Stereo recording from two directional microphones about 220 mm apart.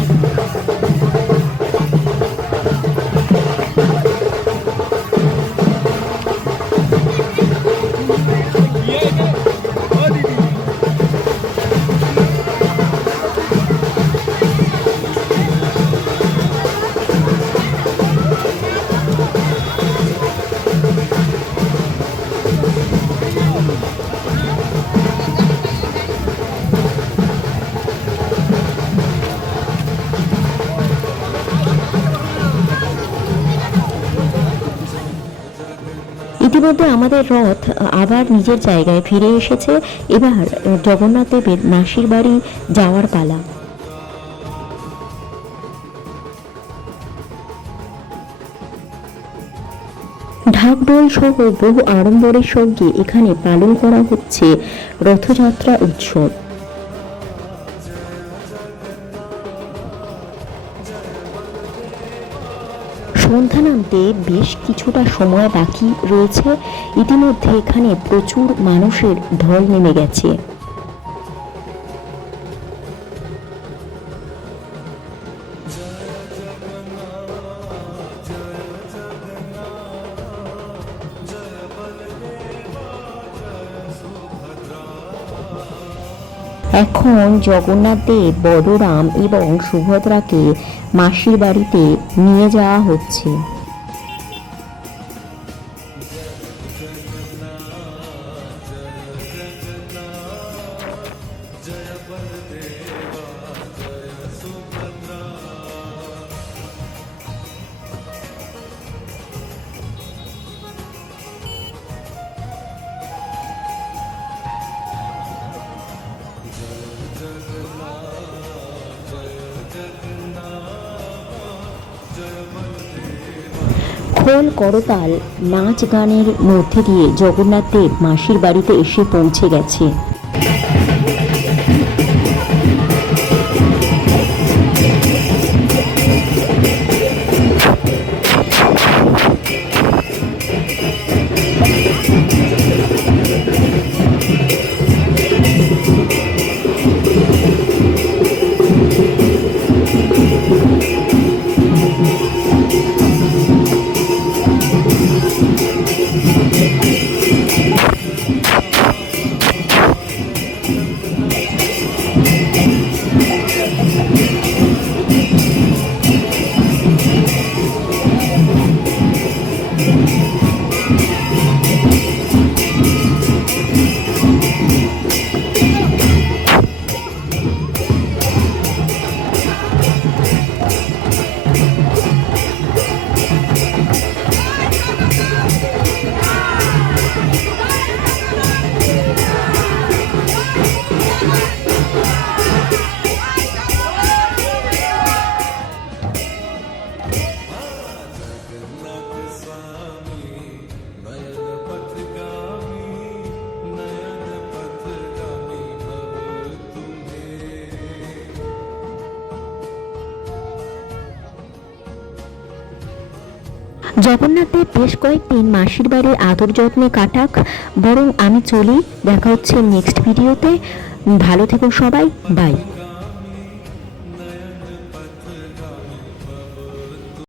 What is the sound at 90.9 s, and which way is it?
Music, 20° left (ahead or behind).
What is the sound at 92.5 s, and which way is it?
Speech, 20° left (ahead or behind).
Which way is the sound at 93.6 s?
Centre (ahead or behind).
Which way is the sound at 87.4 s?
20° left (ahead or behind).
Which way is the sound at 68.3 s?
30° left (ahead or behind).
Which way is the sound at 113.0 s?
Centre (ahead or behind).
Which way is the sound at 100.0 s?
Centre (ahead or behind).